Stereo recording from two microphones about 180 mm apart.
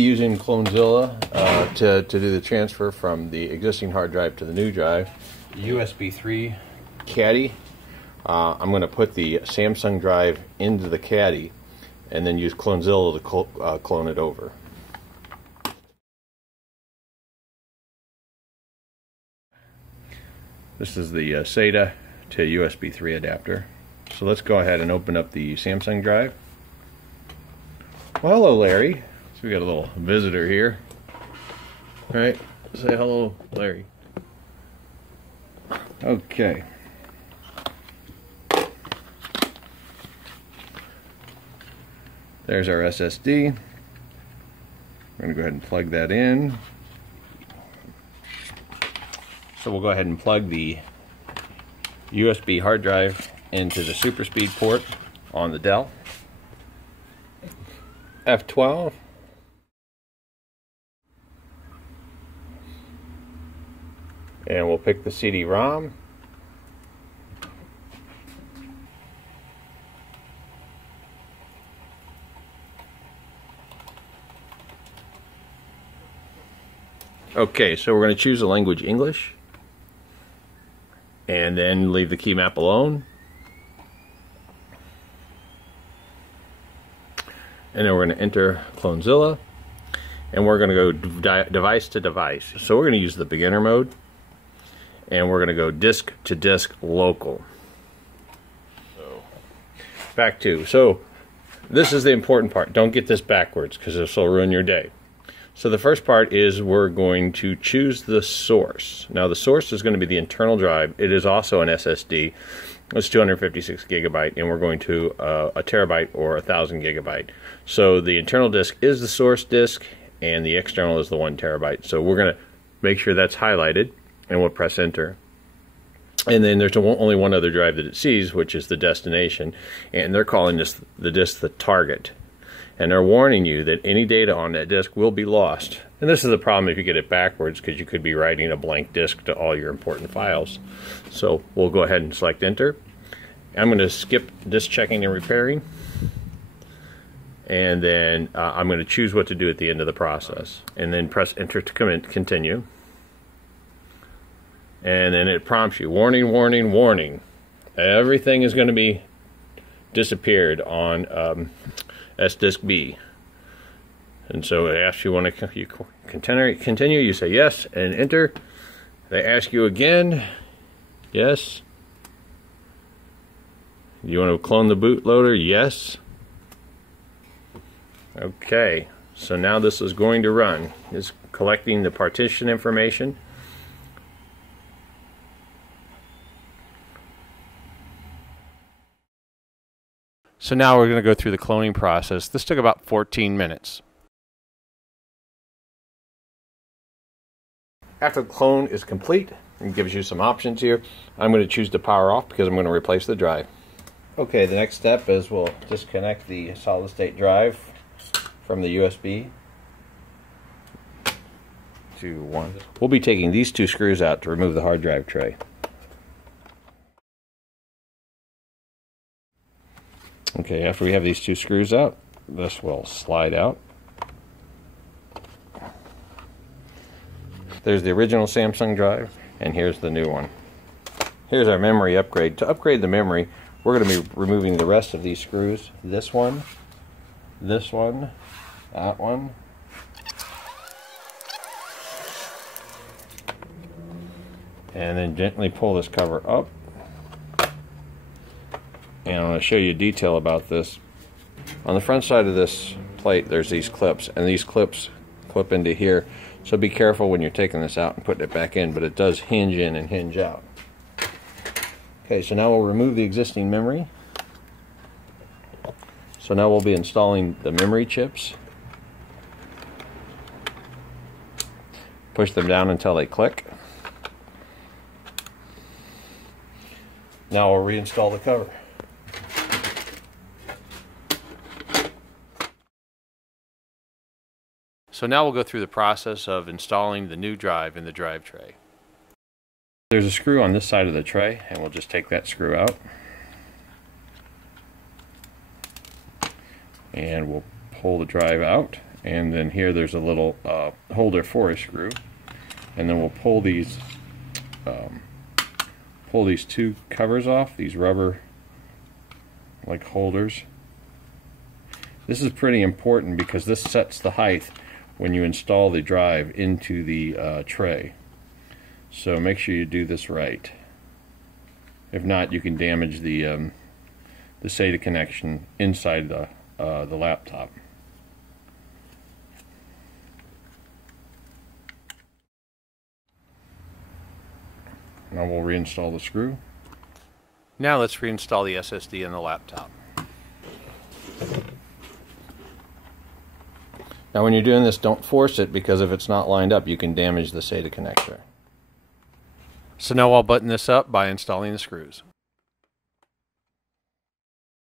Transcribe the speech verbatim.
Using Clonezilla uh, to, to do the transfer from the existing hard drive to the new drive. U S B three caddy. Uh, I'm going to put the Samsung drive into the caddy and then use Clonezilla to cl uh, clone it over. This is the uh, SATA to U S B three adapter. So let's go ahead and open up the Samsung drive. Well, hello, Larry. So we got a little visitor here. All right, say hello, Larry. Okay. There's our S S D. We're going to go ahead and plug that in. So we'll go ahead and plug the U S B hard drive into the SuperSpeed port on the Dell. F twelve. And we'll pick the C D ROM. Okay, so we're going to choose the language English. And then leave the key map alone. And then we're going to enter Clonezilla. And we're going to go de device to device. So we're going to use the beginner mode. And we're going to go disk to disk local. So, back to. So this is the important part. Don't get this backwards because this will ruin your day. So the first part is we're going to choose the source. Now the source is going to be the internal drive. It is also an S S D. It's two hundred fifty-six gigabyte, and we're going to uh, a terabyte or a thousand gigabyte. So the internal disk is the source disk, and the external is the one terabyte. So we're going to make sure that's highlighted, and we'll press enter. And then there's only one other drive that it sees, which is the destination, and they're calling this the disk the target. And they're warning you that any data on that disk will be lost. And this is the problem if you get it backwards, because you could be writing a blank disk to all your important files. So we'll go ahead and select enter. I'm going to skip disk checking and repairing. And then uh, I'm going to choose what to do at the end of the process. And then press enter to come continue. And then it prompts you, warning, warning, warning. Everything is going to be disappeared on um, S disk B. And so it asks you want to you continue, continue, you say yes and enter. They ask you again, yes. You want to clone the bootloader? Yes. Okay, so now this is going to run. It's collecting the partition information. So now we're going to go through the cloning process. This took about fourteen minutes. After the clone is complete, it gives you some options here. I'm going to choose to power off because I'm going to replace the drive. Okay, the next step is we'll disconnect the solid state drive from the U S B to one. We'll be taking these two screws out to remove the hard drive tray. Okay, after we have these two screws out, this will slide out. There's the original Samsung drive, and here's the new one. Here's our memory upgrade. To upgrade the memory, we're going to be removing the rest of these screws. This one, this one, that one. And then gently pull this cover up. And I'm going to show you detail about this. On the front side of this plate, there's these clips, and these clips clip into here. So be careful when you're taking this out and putting it back in, but it does hinge in and hinge out. Okay, so now we'll remove the existing memory. So now we'll be installing the memory chips. Push them down until they click. Now we'll reinstall the cover. So now we'll go through the process of installing the new drive in the drive tray. There's a screw on this side of the tray, and we'll just take that screw out. And we'll pull the drive out, and then here there's a little uh, holder for a screw. And then we'll pull these um, pull these two covers off, these rubber like holders. This is pretty important because this sets the height when you install the drive into the uh, tray. So make sure you do this right. If not, you can damage the um, the SATA connection inside the uh, the laptop. Now we'll reinstall the screw. Now let's reinstall the S S D in the laptop. Now when you're doing this, don't force it, because if it's not lined up, you can damage the SATA connector. So now I'll button this up by installing the screws.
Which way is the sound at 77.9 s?
20° left (ahead or behind).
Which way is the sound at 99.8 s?
15° left (ahead or behind).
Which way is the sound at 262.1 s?
45° left (ahead or behind).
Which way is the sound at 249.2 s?
35° left (ahead or behind).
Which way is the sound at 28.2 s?
50° right (ahead or behind).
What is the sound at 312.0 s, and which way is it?
Speech, 55° right (ahead or behind).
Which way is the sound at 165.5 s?
25° left (ahead or behind).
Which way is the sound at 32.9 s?
55° right (ahead or behind).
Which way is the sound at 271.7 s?
25° left (ahead or behind).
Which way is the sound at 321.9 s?
50° right (ahead or behind).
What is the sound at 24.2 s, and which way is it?
Speech, 50° right (ahead or behind).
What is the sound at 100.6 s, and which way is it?
Speech, 25° left (ahead or behind).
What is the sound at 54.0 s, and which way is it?
Speech, 30° left (ahead or behind).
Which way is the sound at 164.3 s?
30° left (ahead or behind).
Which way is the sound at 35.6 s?
55° right (ahead or behind).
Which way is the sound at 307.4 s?
50° right (ahead or behind).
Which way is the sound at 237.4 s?
30° left (ahead or behind).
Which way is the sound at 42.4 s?
55° right (ahead or behind).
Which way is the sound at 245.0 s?
35° left (ahead or behind).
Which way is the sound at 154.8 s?
20° left (ahead or behind).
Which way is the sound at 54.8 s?
40° left (ahead or behind).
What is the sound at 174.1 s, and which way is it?
Speech, 30° left (ahead or behind).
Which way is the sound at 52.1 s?
35° left (ahead or behind).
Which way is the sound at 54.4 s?
45° left (ahead or behind).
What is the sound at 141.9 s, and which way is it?
Speech, 15° left (ahead or behind).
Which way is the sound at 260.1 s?
35° left (ahead or behind).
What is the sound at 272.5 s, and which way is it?
Speech, 30° left (ahead or behind).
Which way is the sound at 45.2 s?
60° right (ahead or behind).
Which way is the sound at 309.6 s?
50° right (ahead or behind).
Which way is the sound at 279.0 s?
55° left (ahead or behind).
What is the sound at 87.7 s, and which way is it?
Speech, 25° left (ahead or behind).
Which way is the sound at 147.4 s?
20° left (ahead or behind).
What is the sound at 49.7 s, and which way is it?
Speech, 45° left (ahead or behind).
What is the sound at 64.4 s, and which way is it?
Speech, 10° left (ahead or behind).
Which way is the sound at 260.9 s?
55° left (ahead or behind).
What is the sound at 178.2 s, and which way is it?
Speech, 15° left (ahead or behind).